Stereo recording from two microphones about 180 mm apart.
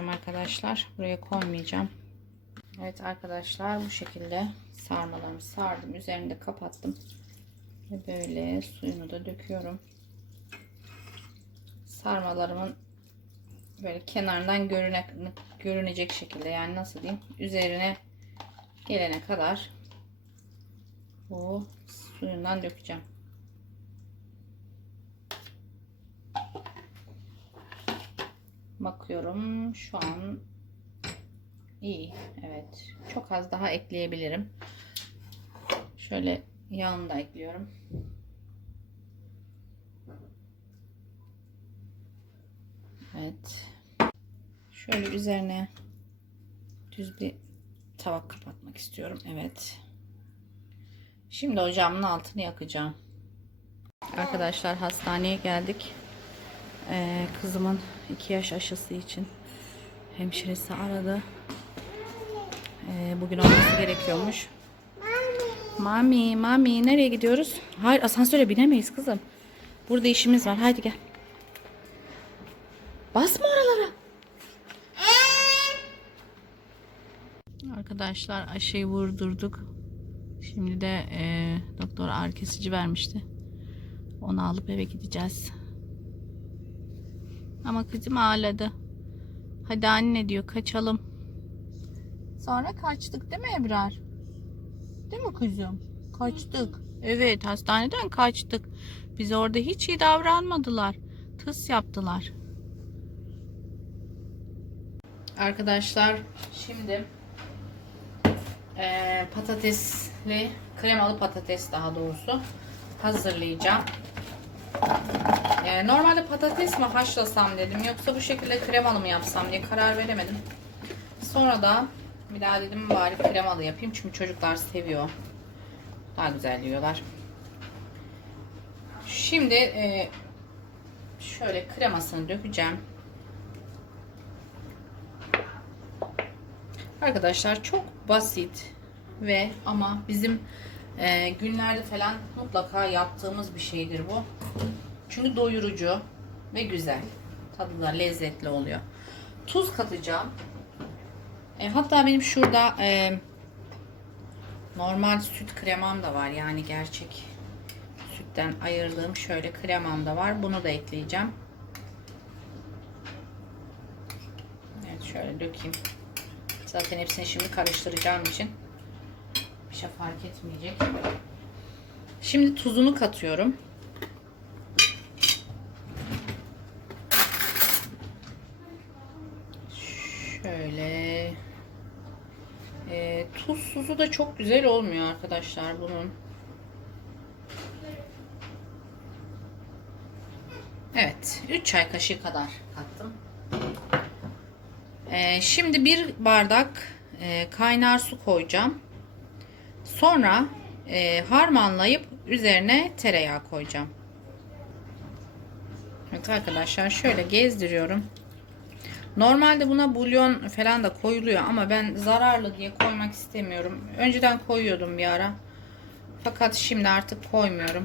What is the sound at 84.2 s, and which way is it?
A woman's voice, 5° right (ahead or behind).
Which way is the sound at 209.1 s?
65° left (ahead or behind).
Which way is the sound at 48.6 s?
35° right (ahead or behind).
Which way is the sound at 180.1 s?
60° left (ahead or behind).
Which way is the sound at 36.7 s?
55° right (ahead or behind).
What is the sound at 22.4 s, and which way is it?
Speech, 60° right (ahead or behind).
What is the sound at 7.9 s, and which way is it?
Speech, 55° right (ahead or behind).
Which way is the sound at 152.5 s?
40° left (ahead or behind).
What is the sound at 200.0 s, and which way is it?
A woman's voice, 50° left (ahead or behind).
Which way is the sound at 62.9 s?
Centre (ahead or behind).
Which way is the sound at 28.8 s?
60° right (ahead or behind).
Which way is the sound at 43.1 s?
25° right (ahead or behind).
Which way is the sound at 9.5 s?
45° right (ahead or behind).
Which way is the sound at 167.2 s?
60° left (ahead or behind).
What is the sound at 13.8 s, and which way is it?
Speech, 55° right (ahead or behind).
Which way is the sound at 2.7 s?
15° right (ahead or behind).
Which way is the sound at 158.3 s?
60° left (ahead or behind).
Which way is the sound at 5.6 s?
55° right (ahead or behind).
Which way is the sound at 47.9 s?
35° right (ahead or behind).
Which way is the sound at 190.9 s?
65° left (ahead or behind).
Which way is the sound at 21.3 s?
65° right (ahead or behind).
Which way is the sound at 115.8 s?
45° left (ahead or behind).